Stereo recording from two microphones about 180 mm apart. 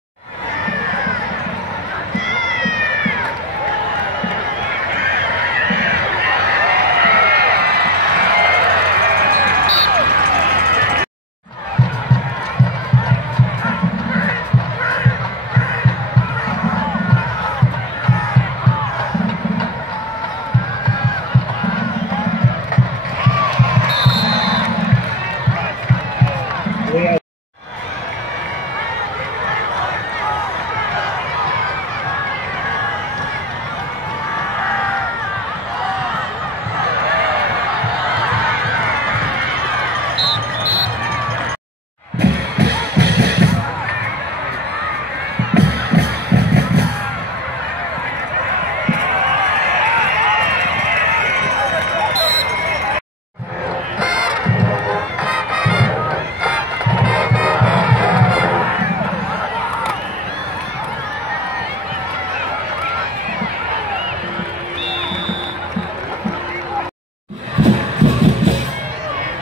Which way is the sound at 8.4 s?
55° right (ahead or behind).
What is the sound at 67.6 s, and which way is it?
Music, 35° right (ahead or behind).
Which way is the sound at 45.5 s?
65° right (ahead or behind).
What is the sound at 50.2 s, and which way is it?
Run, 40° right (ahead or behind).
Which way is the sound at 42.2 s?
65° right (ahead or behind).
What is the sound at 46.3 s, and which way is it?
Music, 65° right (ahead or behind).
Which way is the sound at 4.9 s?
60° right (ahead or behind).